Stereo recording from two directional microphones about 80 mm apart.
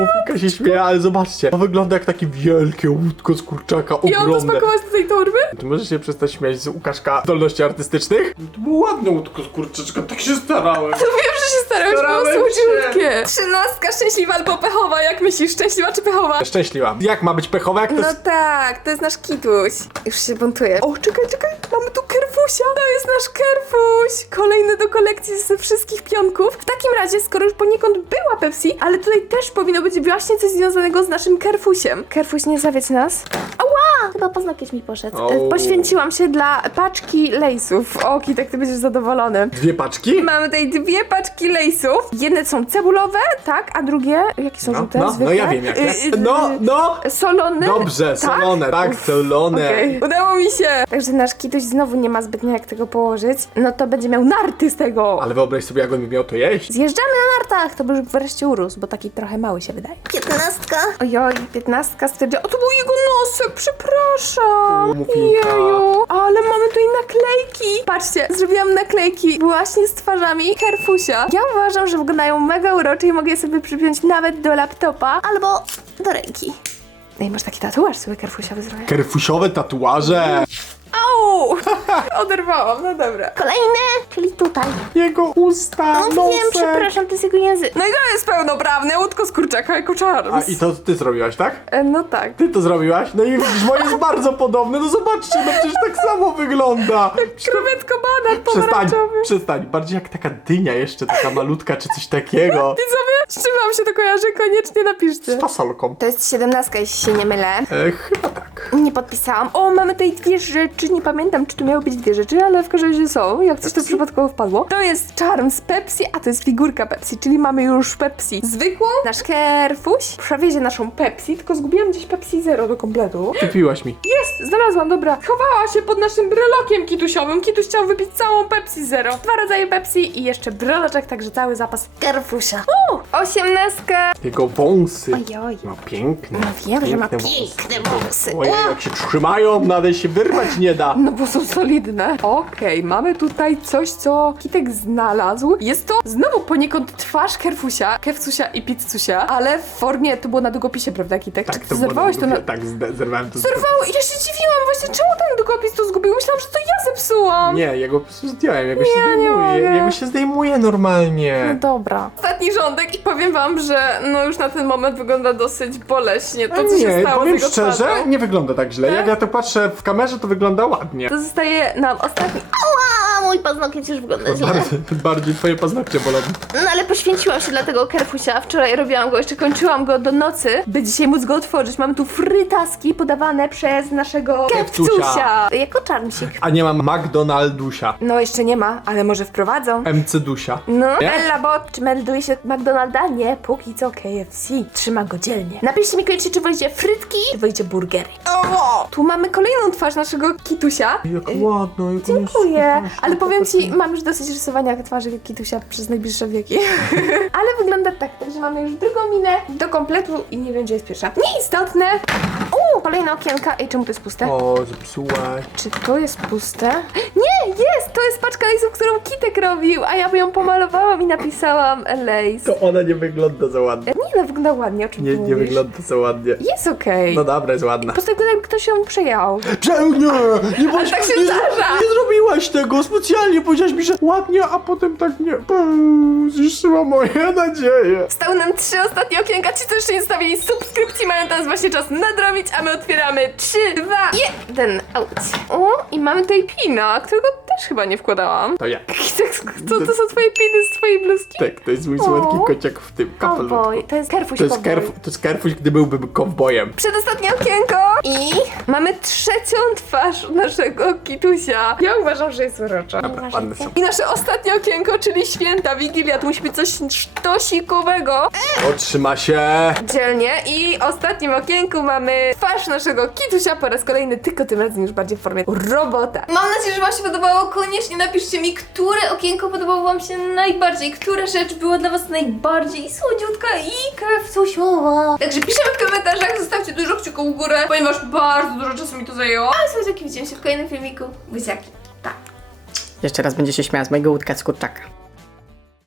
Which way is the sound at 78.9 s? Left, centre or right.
Centre.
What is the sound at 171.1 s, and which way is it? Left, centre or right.
Speech, right.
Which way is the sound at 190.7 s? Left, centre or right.
Right.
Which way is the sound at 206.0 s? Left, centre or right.
Right.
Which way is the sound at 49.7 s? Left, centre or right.
Right.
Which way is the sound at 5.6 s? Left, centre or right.
Centre.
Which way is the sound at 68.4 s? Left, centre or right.
Right.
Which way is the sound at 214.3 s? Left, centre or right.
Centre.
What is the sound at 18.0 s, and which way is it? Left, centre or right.
A woman's voice, right.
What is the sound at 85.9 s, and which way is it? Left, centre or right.
Speech, right.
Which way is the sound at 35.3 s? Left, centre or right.
Right.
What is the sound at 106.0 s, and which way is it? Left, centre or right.
A woman's voice, right.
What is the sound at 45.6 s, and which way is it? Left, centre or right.
A woman's voice, right.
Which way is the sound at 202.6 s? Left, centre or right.
Right.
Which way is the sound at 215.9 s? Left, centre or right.
Right.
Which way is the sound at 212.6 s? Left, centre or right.
Right.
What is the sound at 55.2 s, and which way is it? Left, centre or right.
Speech, centre.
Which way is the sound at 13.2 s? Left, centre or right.
Right.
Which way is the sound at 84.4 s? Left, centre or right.
Centre.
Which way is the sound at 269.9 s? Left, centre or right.
Right.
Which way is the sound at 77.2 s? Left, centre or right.
Right.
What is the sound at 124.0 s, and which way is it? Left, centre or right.
A woman's voice, right.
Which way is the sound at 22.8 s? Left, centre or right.
Right.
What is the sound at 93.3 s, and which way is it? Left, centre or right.
A woman's voice, right.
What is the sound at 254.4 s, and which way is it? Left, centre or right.
Speech, centre.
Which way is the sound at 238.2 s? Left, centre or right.
Right.